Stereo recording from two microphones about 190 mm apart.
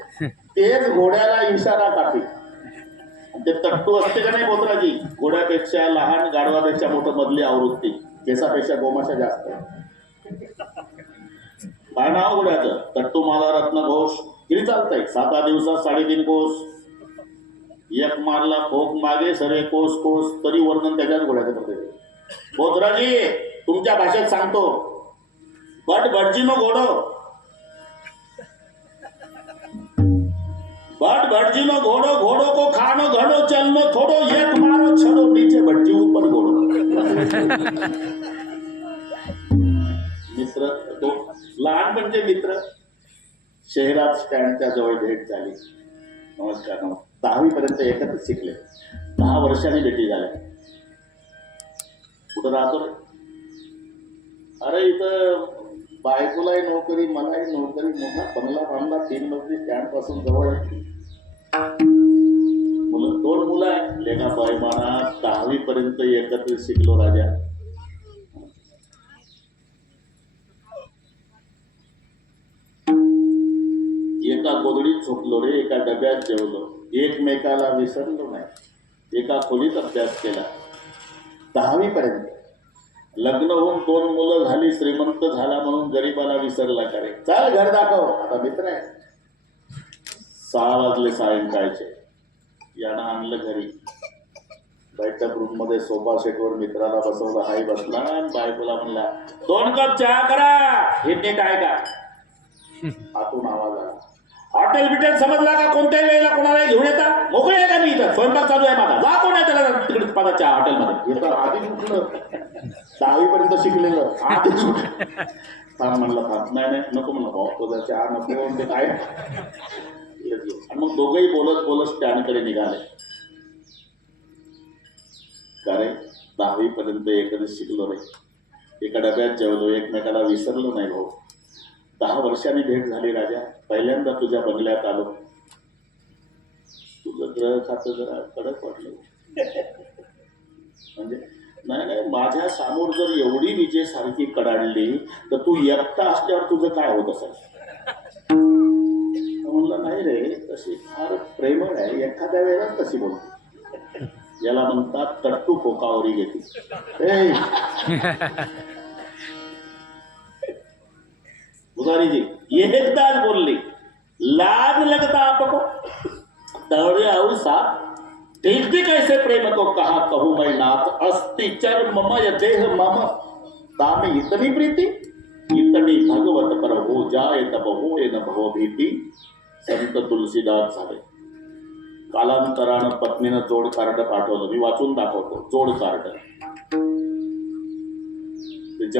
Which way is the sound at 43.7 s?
30° right (ahead or behind).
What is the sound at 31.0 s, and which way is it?
A man's voice, 30° right (ahead or behind).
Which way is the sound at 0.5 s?
30° right (ahead or behind).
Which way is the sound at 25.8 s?
30° right (ahead or behind).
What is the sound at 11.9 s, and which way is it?
Speech, 30° right (ahead or behind).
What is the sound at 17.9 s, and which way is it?
A man's voice, 30° right (ahead or behind).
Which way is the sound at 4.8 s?
30° right (ahead or behind).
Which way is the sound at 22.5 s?
30° right (ahead or behind).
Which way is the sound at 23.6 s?
30° right (ahead or behind).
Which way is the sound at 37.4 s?
10° right (ahead or behind).